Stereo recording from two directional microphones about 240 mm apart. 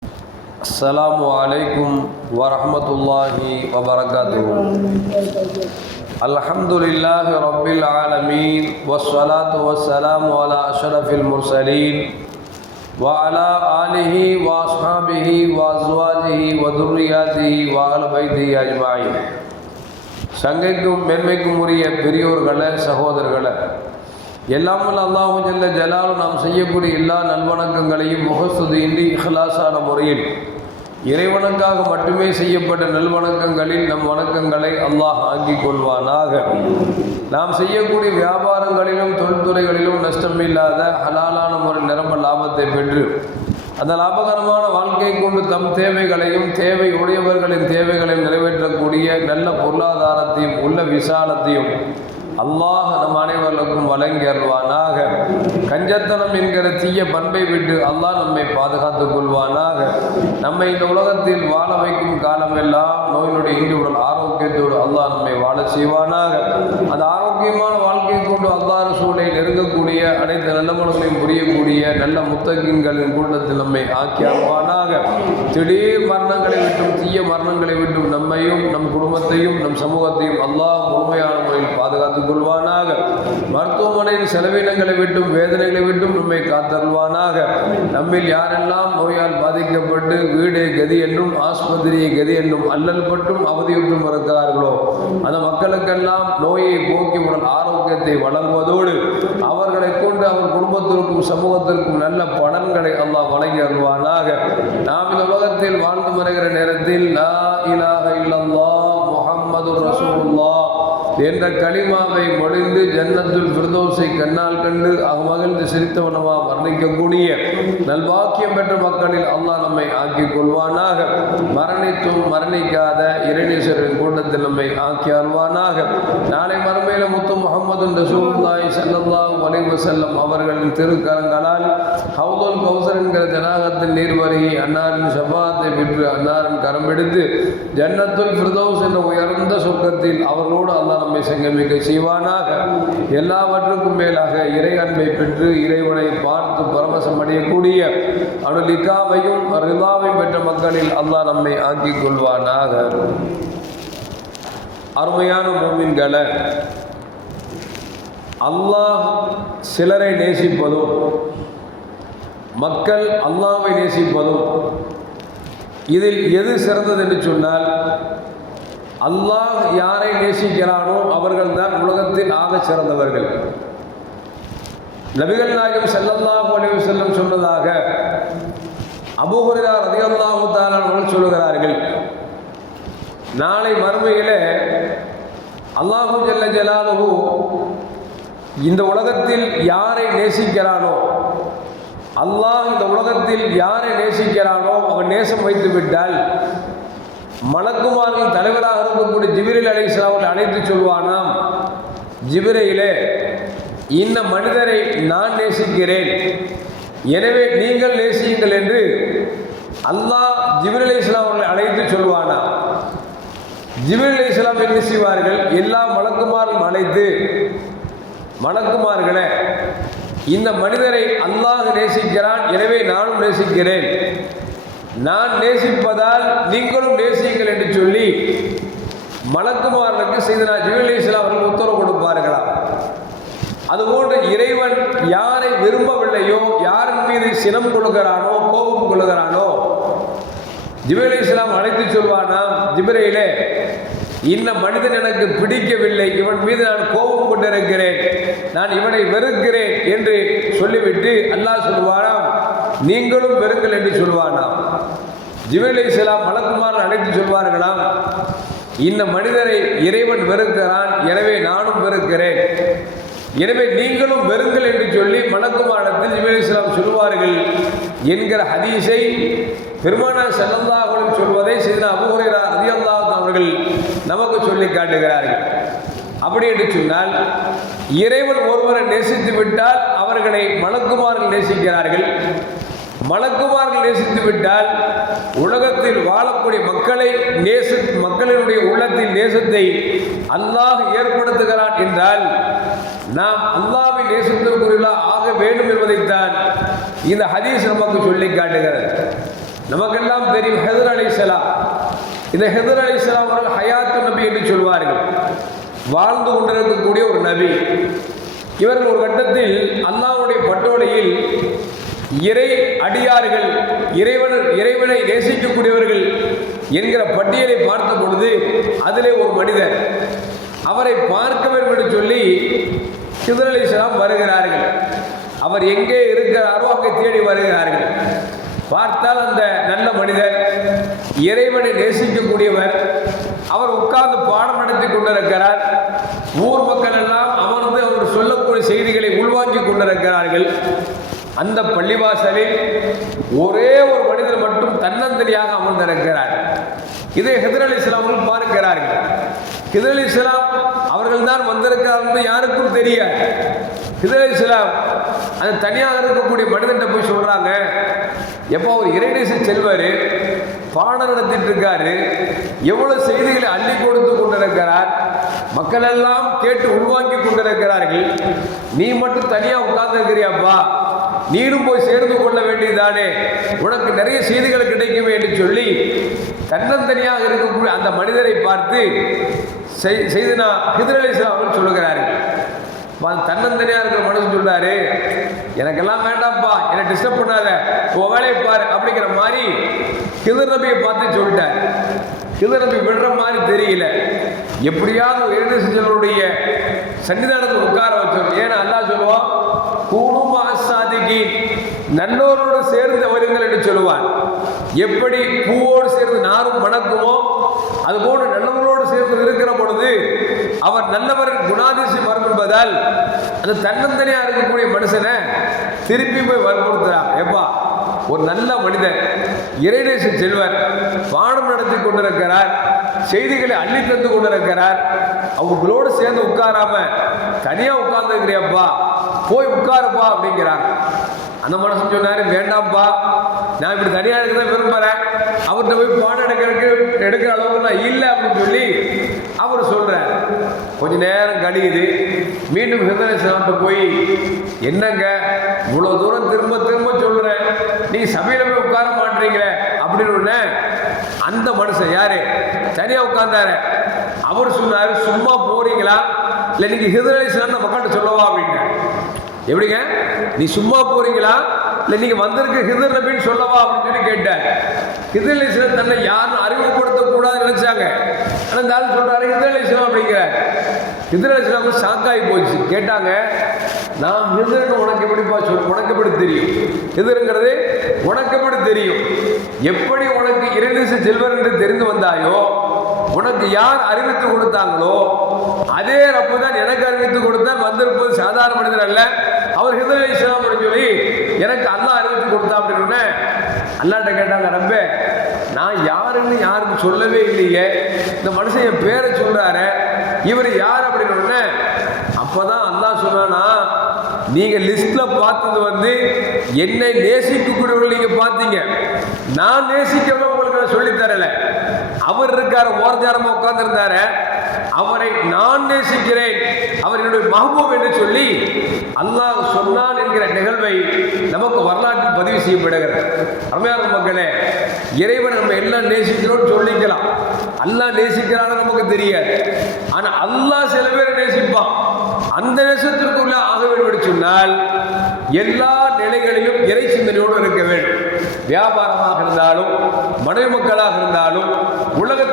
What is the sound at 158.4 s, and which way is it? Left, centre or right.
A man's voice, right.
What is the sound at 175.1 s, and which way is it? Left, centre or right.
A man's voice, right.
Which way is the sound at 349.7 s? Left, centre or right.
Right.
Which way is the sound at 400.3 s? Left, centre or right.
Right.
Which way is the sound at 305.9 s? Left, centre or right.
Right.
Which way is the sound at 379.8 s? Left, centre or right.
Right.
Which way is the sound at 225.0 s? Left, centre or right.
Right.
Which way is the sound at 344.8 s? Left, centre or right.
Right.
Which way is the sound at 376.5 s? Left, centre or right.
Right.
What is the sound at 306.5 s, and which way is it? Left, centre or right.
A man's voice, right.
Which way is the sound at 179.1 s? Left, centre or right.
Right.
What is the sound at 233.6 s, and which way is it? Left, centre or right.
A man's voice, right.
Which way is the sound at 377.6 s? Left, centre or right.
Right.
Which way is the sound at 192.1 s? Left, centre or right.
Right.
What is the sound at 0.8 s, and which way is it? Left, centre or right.
Mantra, right.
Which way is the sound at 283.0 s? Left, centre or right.
Right.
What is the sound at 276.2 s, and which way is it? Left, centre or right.
A man's voice, right.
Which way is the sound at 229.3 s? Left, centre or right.
Right.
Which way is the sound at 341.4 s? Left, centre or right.
Right.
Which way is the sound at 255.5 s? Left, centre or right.
Right.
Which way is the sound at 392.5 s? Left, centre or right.
Right.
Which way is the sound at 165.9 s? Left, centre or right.
Right.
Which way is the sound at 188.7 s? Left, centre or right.
Right.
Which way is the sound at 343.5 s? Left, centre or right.
Right.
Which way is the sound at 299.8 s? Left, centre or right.
Right.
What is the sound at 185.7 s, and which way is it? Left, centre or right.
A man's voice, right.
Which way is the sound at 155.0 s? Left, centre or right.
Right.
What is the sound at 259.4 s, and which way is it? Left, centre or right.
A man's voice, right.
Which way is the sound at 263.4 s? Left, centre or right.
Right.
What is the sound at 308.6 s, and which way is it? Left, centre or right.
A man's voice, right.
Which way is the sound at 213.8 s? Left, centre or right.
Right.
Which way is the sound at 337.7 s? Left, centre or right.
Right.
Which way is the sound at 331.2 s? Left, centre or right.
Right.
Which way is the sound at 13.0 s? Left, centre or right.
Right.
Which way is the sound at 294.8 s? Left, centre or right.
Right.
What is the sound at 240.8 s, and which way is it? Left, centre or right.
A man's voice, right.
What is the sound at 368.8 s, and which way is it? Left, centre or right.
A man's voice, right.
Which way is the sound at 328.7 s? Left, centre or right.
Right.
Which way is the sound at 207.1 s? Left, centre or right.
Right.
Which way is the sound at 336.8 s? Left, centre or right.
Right.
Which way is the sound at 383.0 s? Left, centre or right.
Right.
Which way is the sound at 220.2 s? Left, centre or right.
Right.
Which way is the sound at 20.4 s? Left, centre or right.
Right.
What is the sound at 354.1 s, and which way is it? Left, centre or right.
A man's voice, right.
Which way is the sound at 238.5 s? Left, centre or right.
Right.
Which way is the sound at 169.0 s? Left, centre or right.
Right.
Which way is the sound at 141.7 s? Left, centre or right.
Right.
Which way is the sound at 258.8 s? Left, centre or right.
Right.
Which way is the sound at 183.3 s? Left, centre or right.
Right.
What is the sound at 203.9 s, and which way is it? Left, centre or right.
A man's voice, right.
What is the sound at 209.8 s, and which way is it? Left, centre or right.
A man's voice, right.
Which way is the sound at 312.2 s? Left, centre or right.
Right.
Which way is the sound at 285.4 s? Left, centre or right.
Right.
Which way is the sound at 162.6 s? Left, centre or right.
Right.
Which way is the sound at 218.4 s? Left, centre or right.
Right.